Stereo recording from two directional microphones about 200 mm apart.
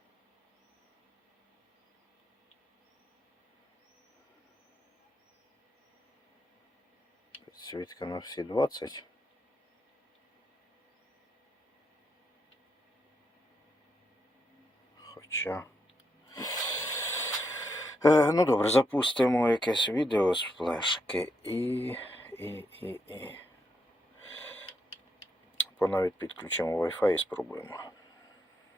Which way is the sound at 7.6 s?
20° left (ahead or behind).